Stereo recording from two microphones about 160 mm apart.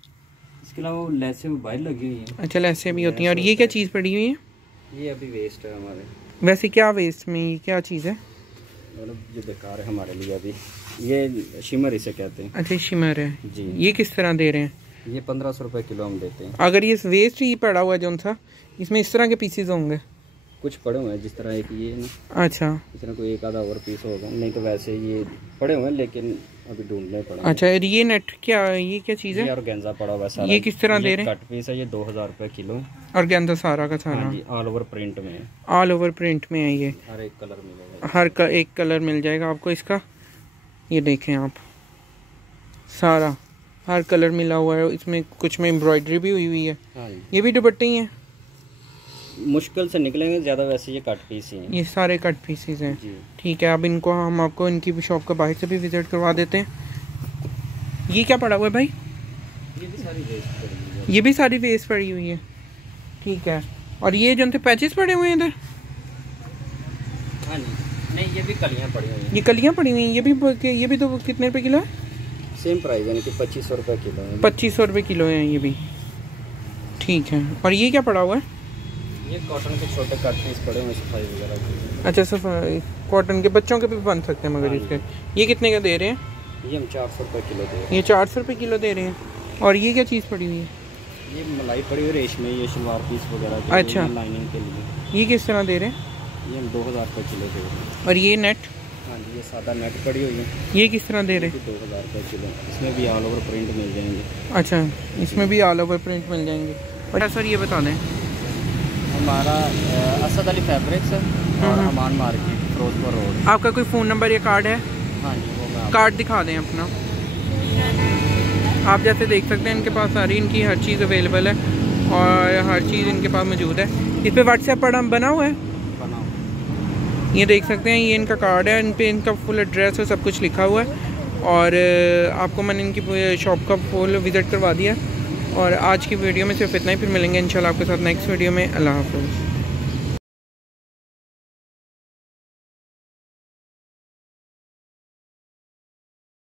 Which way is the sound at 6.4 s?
15° right (ahead or behind).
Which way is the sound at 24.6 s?
70° right (ahead or behind).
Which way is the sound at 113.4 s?
5° right (ahead or behind).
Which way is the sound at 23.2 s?
40° right (ahead or behind).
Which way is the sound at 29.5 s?
55° right (ahead or behind).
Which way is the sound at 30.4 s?
10° right (ahead or behind).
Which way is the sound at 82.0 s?
15° right (ahead or behind).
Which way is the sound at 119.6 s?
5° left (ahead or behind).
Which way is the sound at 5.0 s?
70° right (ahead or behind).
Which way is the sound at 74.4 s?
15° right (ahead or behind).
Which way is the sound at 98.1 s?
15° right (ahead or behind).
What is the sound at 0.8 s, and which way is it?
Speech, 10° left (ahead or behind).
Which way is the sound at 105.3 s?
20° right (ahead or behind).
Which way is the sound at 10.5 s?
65° right (ahead or behind).